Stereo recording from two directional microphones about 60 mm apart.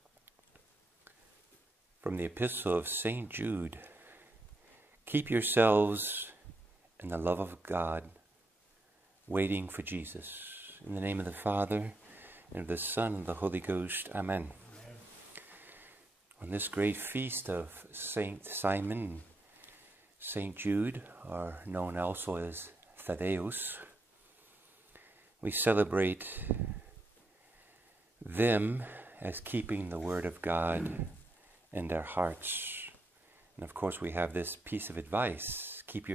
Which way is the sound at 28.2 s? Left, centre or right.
Right.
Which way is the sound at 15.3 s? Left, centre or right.
Right.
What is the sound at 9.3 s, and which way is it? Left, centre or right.
Speech, right.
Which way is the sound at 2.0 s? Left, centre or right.
Right.